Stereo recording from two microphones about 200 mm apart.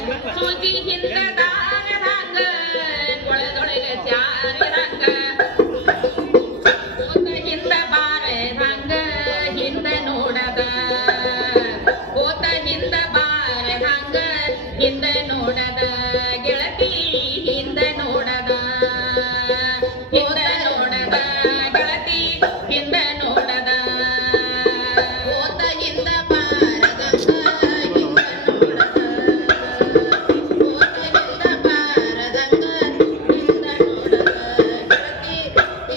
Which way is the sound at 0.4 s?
60° left (ahead or behind).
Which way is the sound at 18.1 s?
60° left (ahead or behind).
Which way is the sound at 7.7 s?
60° left (ahead or behind).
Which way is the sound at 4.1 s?
60° left (ahead or behind).